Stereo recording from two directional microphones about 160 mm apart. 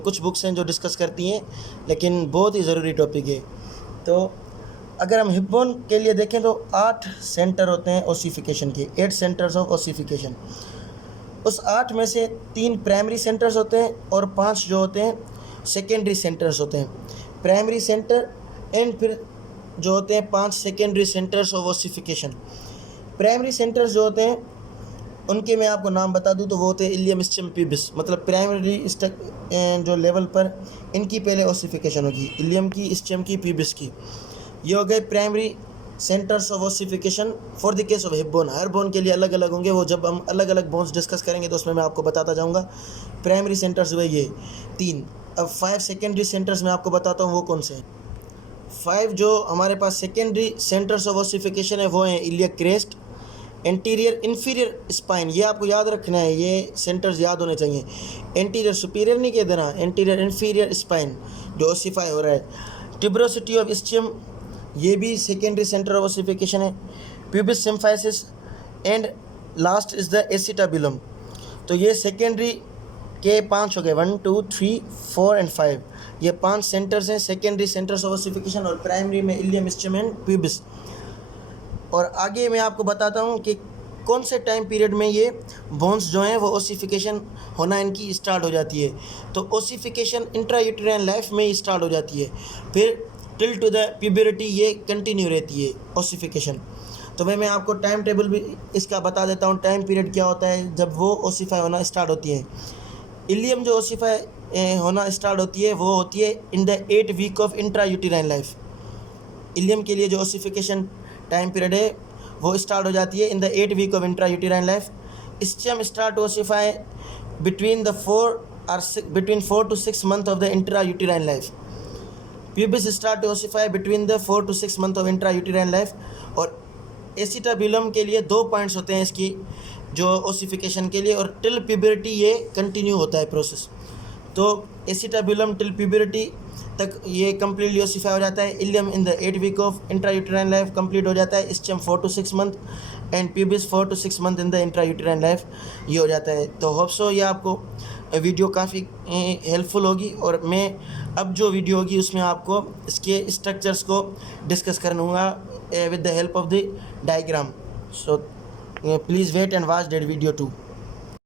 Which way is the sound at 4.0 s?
50° right (ahead or behind).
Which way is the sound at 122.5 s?
35° right (ahead or behind).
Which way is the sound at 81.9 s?
35° right (ahead or behind).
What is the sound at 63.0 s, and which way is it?
Speech, 30° right (ahead or behind).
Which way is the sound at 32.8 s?
50° right (ahead or behind).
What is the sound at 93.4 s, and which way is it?
A man's voice, 35° right (ahead or behind).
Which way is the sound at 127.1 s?
40° right (ahead or behind).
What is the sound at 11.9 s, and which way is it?
Speech, 45° right (ahead or behind).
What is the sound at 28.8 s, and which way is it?
Speech, 20° right (ahead or behind).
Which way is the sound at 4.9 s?
35° right (ahead or behind).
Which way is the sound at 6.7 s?
40° right (ahead or behind).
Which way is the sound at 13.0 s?
15° right (ahead or behind).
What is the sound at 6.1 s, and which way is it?
Speech, 15° right (ahead or behind).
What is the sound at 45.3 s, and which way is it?
A man's voice, 45° right (ahead or behind).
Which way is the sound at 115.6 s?
35° right (ahead or behind).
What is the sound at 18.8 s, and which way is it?
Speech, 55° right (ahead or behind).